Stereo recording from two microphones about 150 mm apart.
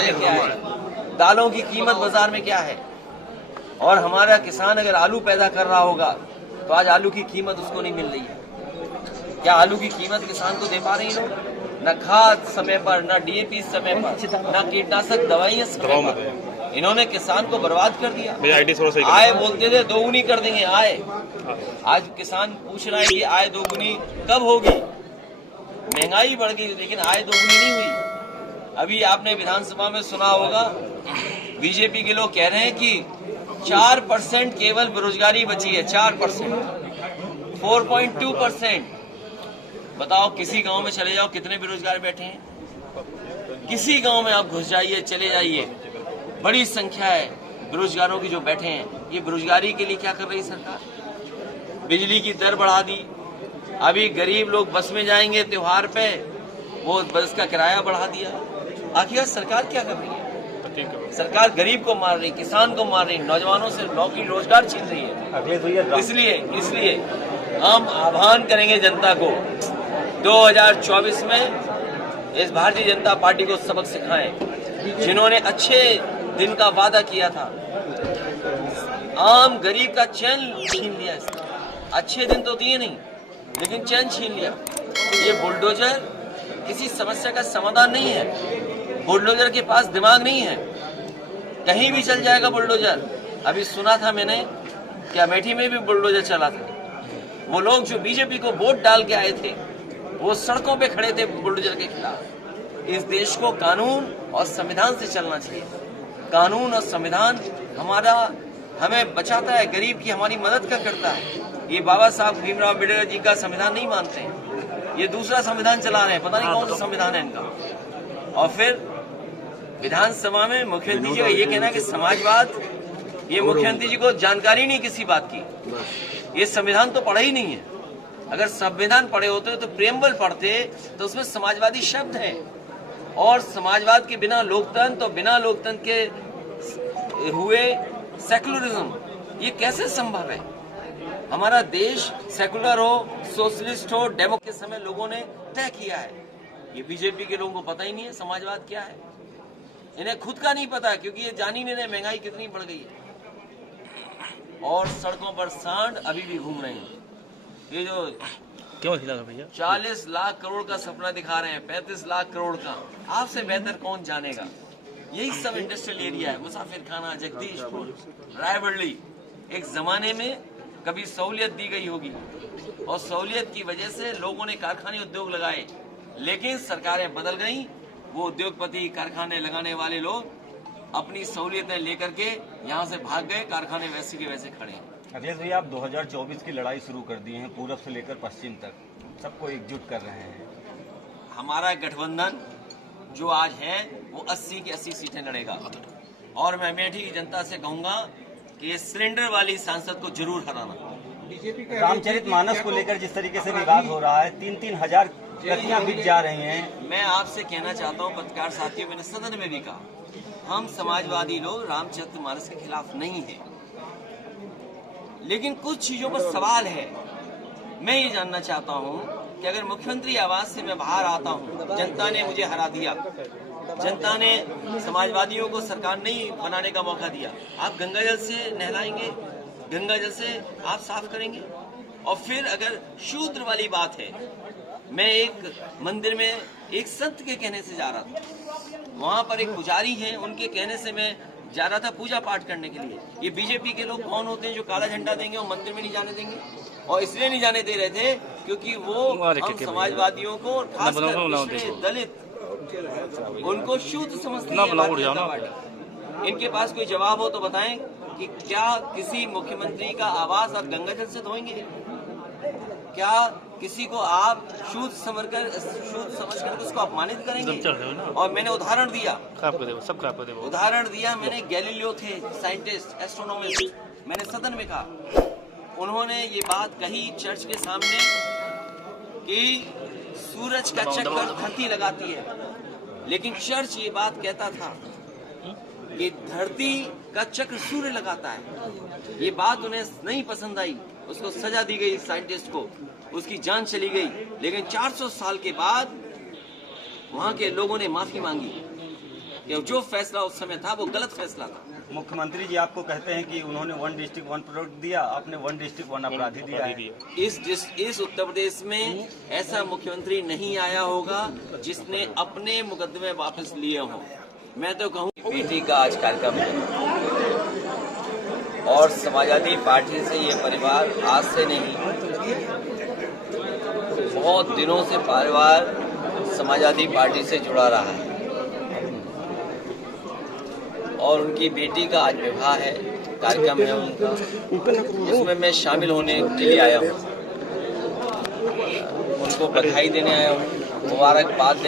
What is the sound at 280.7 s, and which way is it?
A man's voice, 5° right (ahead or behind).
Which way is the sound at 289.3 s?
10° left (ahead or behind).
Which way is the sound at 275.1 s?
Centre (ahead or behind).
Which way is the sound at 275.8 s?
15° left (ahead or behind).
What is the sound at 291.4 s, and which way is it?
A man's voice, 15° left (ahead or behind).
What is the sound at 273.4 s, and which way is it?
A man's voice, centre (ahead or behind).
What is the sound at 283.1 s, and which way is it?
A man's voice, centre (ahead or behind).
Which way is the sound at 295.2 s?
Centre (ahead or behind).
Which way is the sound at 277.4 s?
Centre (ahead or behind).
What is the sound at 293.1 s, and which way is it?
A man's voice, 15° left (ahead or behind).